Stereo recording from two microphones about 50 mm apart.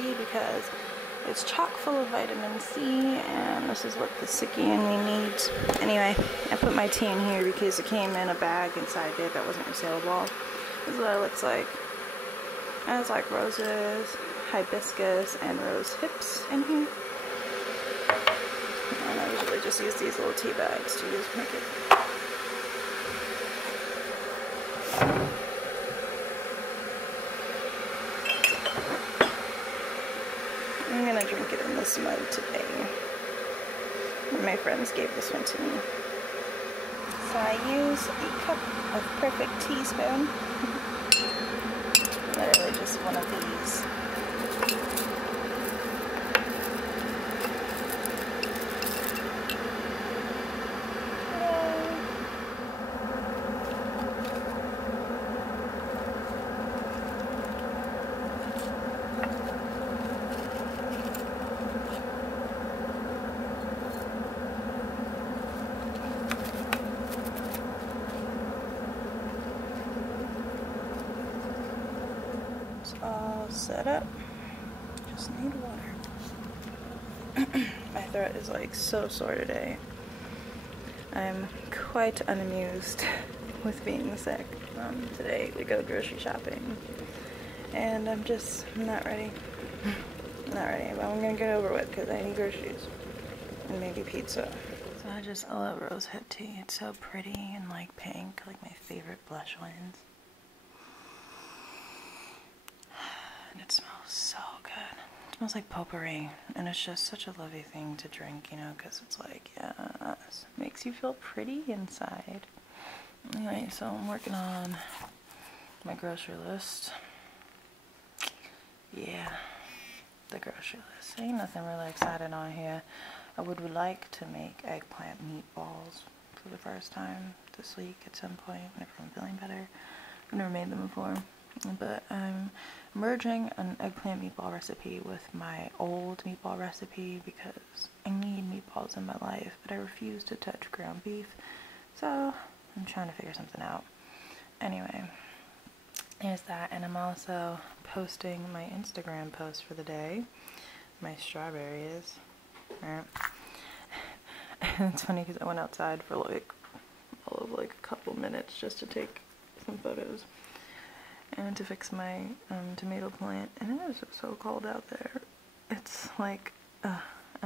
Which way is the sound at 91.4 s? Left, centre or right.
Right.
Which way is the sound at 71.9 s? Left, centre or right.
Left.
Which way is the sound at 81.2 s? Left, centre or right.
Centre.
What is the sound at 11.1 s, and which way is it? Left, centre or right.
Speech, centre.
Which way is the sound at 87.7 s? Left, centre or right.
Centre.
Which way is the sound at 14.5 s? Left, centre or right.
Centre.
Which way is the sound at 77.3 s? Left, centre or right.
Centre.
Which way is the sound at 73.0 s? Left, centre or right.
Centre.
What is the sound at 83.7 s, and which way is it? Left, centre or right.
Speech, centre.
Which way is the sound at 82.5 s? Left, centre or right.
Right.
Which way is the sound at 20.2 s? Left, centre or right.
Centre.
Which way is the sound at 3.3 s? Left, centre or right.
Centre.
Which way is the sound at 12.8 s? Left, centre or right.
Centre.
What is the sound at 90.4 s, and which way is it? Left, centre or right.
Speech, centre.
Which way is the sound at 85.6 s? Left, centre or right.
Centre.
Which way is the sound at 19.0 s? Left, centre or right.
Centre.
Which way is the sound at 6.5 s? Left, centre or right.
Centre.